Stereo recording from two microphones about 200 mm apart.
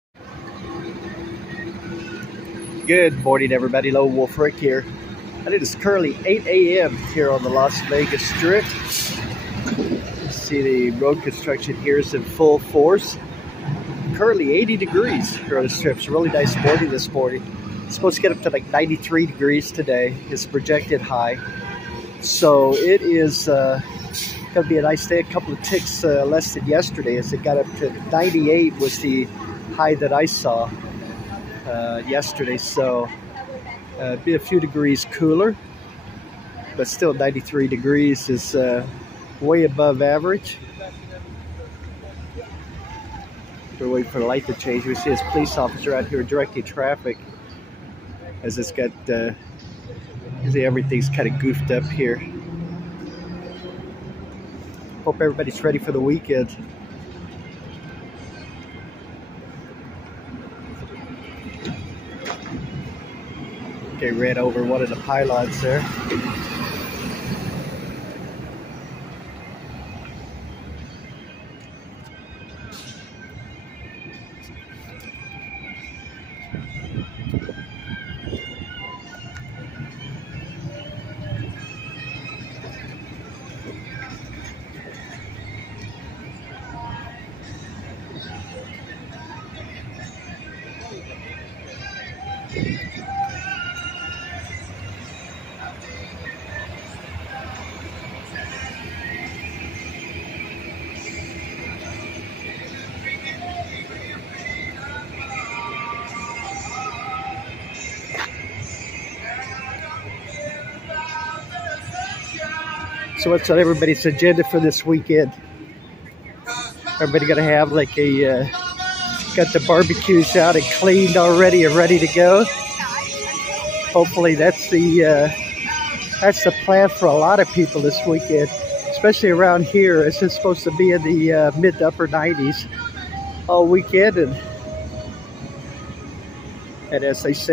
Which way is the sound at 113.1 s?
15° left (ahead or behind).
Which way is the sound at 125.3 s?
40° right (ahead or behind).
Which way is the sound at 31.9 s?
15° left (ahead or behind).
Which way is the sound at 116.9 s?
10° left (ahead or behind).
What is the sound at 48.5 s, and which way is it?
Speech, 10° left (ahead or behind).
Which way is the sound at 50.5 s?
5° left (ahead or behind).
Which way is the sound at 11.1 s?
5° left (ahead or behind).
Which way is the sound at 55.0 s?
10° left (ahead or behind).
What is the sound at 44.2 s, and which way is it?
Speech, 10° left (ahead or behind).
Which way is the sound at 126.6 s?
10° left (ahead or behind).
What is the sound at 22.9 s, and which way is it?
Speech, 15° left (ahead or behind).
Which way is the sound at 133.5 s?
15° left (ahead or behind).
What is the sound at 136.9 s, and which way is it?
Speech, 20° left (ahead or behind).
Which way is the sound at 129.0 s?
15° left (ahead or behind).